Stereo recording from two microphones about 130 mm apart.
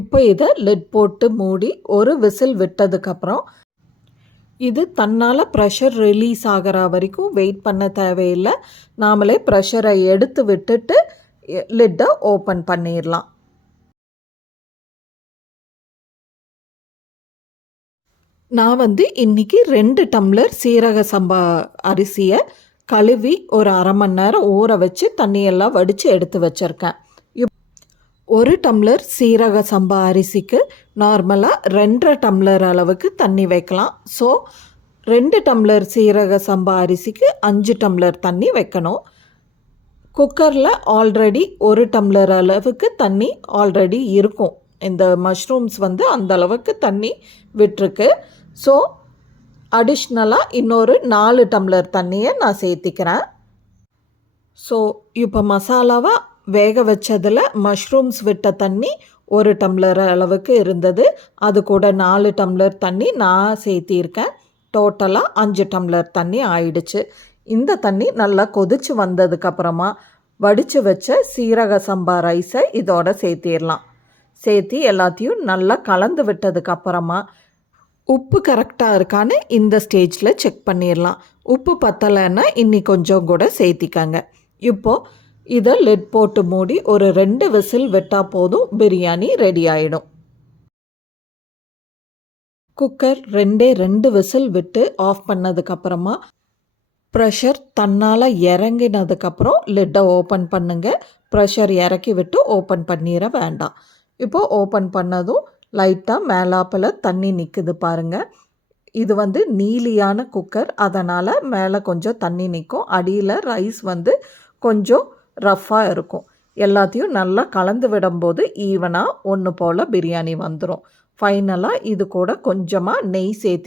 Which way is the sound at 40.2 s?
40° left (ahead or behind).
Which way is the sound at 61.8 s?
50° left (ahead or behind).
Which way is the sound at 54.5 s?
40° left (ahead or behind).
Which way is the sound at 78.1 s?
90° left.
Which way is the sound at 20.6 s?
70° left (ahead or behind).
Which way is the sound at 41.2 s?
45° left (ahead or behind).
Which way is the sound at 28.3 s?
90° left.